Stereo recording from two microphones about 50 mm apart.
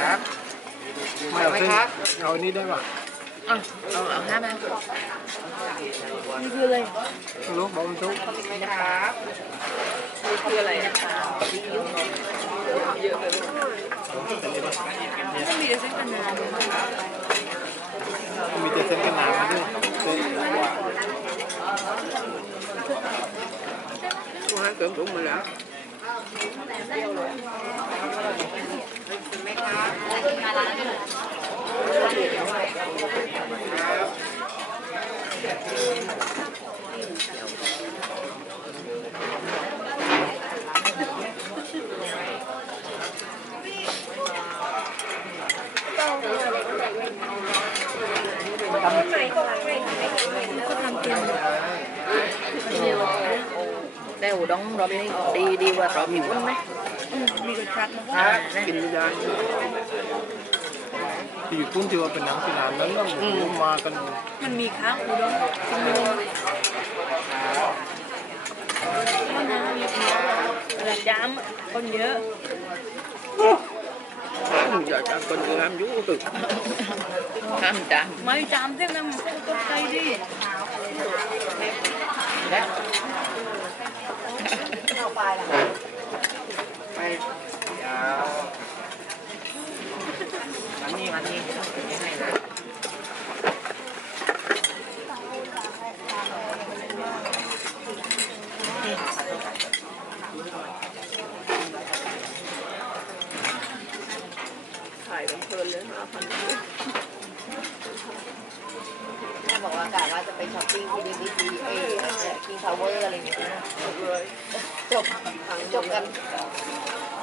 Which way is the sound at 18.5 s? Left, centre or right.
Left.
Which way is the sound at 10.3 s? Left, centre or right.
Centre.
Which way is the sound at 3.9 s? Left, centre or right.
Centre.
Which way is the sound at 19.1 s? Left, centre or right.
Left.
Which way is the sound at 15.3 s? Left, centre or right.
Left.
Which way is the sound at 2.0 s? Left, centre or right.
Left.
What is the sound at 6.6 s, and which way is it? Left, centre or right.
Speech, left.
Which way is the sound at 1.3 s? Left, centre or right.
Left.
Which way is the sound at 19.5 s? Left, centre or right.
Left.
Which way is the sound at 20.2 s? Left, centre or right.
Left.